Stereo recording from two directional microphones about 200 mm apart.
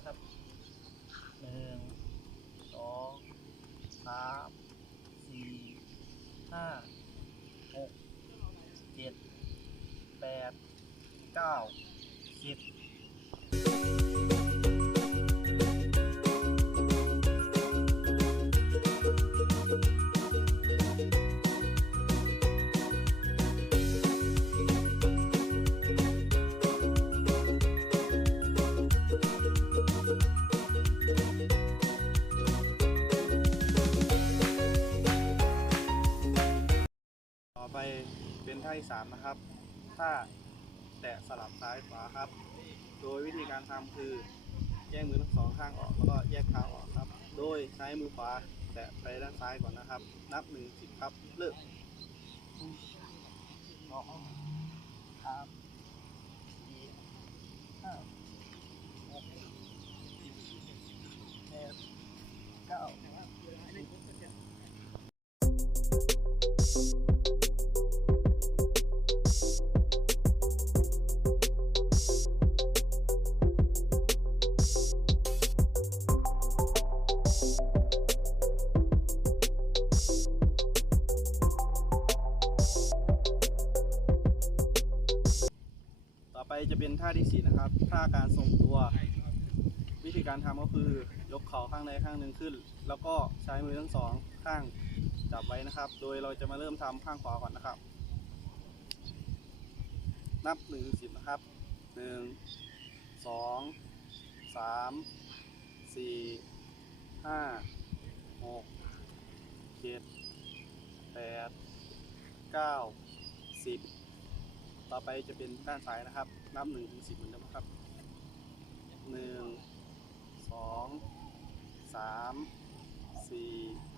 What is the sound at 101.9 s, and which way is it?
Speech, 15° left (ahead or behind).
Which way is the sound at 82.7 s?
Centre (ahead or behind).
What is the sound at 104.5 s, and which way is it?
Speech, 15° left (ahead or behind).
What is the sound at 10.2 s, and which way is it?
Vehicle, 15° left (ahead or behind).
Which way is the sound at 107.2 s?
15° left (ahead or behind).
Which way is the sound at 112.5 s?
15° left (ahead or behind).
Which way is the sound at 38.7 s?
10° left (ahead or behind).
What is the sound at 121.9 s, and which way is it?
Speech, 15° left (ahead or behind).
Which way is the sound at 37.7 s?
10° left (ahead or behind).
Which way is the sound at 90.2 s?
15° left (ahead or behind).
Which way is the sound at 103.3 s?
15° left (ahead or behind).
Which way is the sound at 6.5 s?
15° left (ahead or behind).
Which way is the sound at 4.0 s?
15° left (ahead or behind).